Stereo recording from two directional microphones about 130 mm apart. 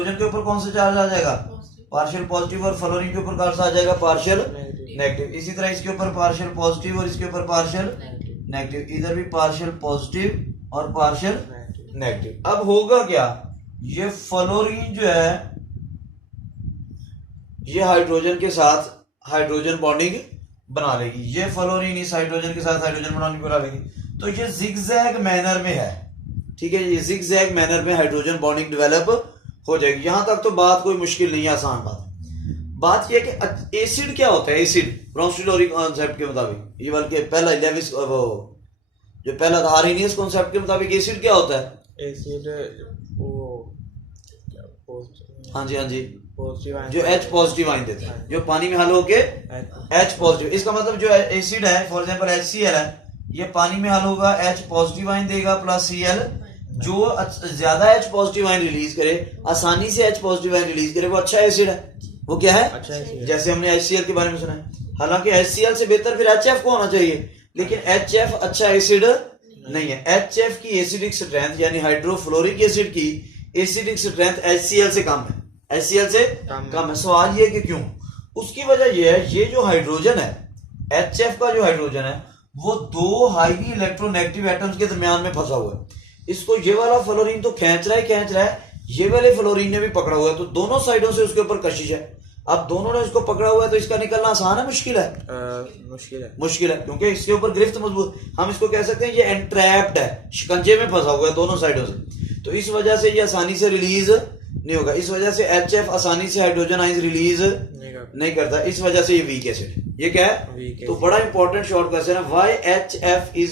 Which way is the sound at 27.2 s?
45° left (ahead or behind).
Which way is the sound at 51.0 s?
30° left (ahead or behind).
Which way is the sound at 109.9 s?
70° left (ahead or behind).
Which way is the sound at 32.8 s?
50° left (ahead or behind).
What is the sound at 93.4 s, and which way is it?
A man's voice, 55° left (ahead or behind).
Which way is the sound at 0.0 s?
25° left (ahead or behind).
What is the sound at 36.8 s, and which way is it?
A man's voice, 40° left (ahead or behind).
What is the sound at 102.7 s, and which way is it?
A man's voice, 45° left (ahead or behind).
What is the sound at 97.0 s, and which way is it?
A man's voice, 35° left (ahead or behind).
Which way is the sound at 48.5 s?
85° left.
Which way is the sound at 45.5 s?
45° left (ahead or behind).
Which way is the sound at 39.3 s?
45° left (ahead or behind).